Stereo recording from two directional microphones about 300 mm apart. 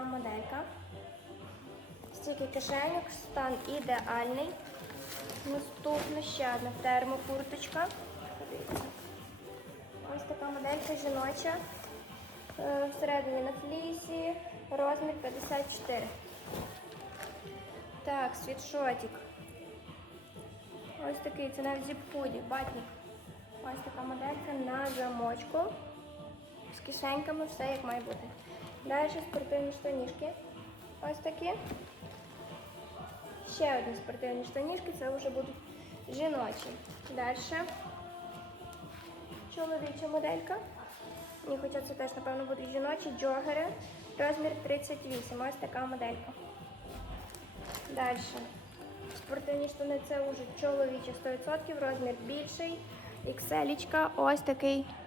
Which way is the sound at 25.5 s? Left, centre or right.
Centre.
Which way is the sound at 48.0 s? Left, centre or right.
Centre.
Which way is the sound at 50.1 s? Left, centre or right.
Centre.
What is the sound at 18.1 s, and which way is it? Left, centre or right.
A woman's voice, centre.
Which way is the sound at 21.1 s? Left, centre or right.
Centre.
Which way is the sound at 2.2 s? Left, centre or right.
Centre.